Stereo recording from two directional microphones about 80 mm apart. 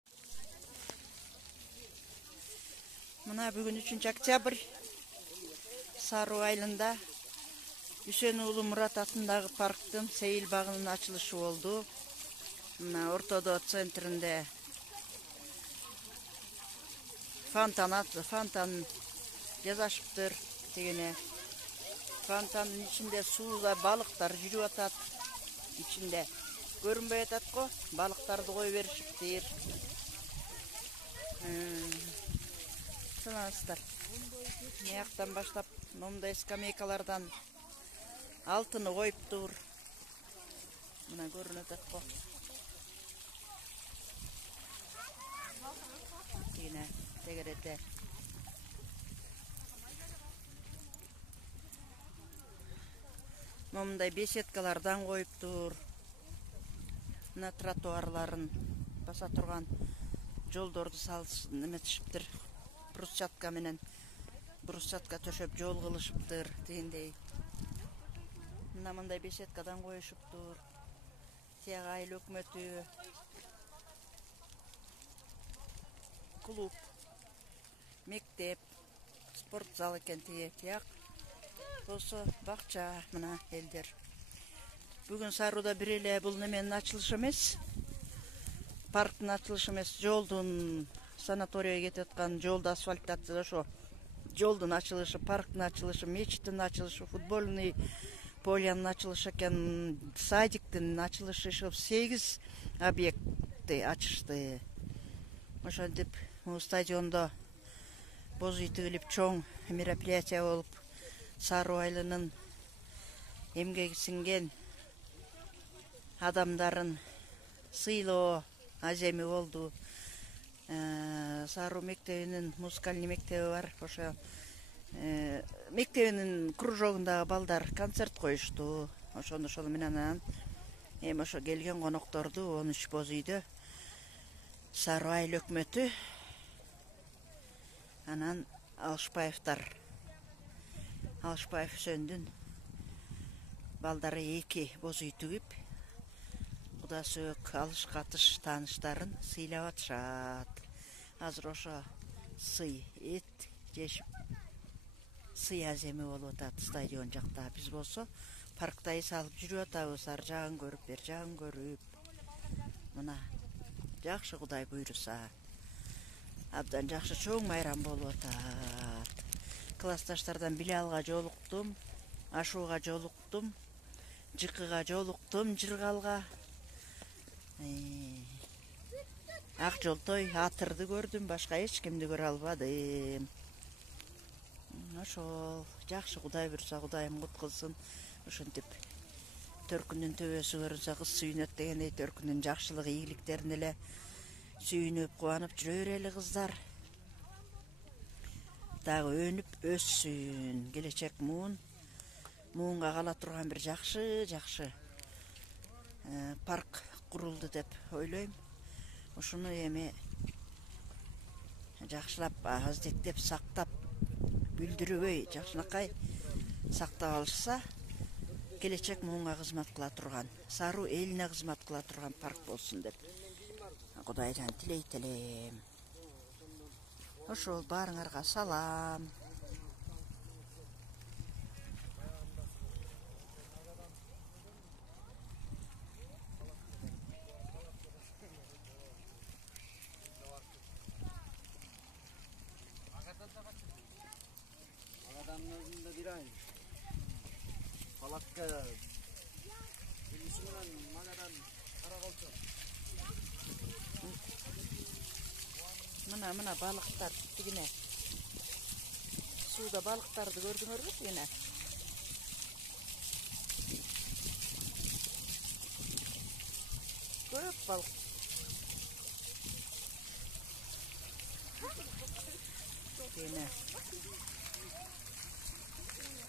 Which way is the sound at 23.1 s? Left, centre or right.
Right.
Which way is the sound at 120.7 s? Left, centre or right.
Centre.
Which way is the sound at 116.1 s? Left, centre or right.
Centre.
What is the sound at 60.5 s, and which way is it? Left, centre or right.
Speech, centre.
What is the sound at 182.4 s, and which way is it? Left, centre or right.
Mantra, right.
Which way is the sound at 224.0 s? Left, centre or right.
Right.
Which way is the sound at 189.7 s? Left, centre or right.
Centre.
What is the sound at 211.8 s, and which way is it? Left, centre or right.
Speech, centre.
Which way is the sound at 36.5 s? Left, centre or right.
Centre.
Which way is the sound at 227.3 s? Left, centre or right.
Centre.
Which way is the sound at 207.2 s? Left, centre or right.
Centre.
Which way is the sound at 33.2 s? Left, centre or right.
Centre.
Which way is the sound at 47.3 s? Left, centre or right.
Right.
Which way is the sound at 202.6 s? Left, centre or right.
Centre.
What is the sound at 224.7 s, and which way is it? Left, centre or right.
Speech, centre.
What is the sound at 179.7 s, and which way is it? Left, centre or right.
Speech, centre.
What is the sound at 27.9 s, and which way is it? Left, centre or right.
Speech, centre.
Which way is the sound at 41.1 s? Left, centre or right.
Right.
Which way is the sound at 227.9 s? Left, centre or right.
Centre.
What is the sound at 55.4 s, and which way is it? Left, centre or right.
Speech, right.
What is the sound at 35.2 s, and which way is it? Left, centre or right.
Speech, centre.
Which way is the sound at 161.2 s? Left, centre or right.
Centre.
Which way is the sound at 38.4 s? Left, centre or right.
Centre.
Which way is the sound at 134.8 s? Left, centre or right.
Centre.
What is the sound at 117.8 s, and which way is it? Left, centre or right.
Speech, centre.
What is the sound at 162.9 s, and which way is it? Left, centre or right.
Speech, centre.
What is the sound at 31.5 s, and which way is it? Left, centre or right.
Speech, centre.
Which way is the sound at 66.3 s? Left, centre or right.
Centre.